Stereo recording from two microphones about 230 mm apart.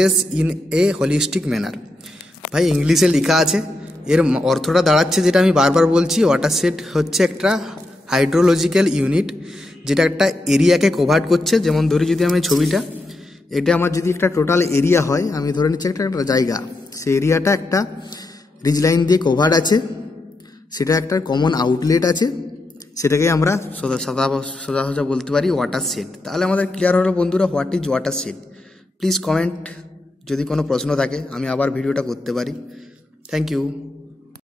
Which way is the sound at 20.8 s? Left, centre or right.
Centre.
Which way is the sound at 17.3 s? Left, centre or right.
Centre.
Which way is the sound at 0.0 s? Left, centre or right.
Centre.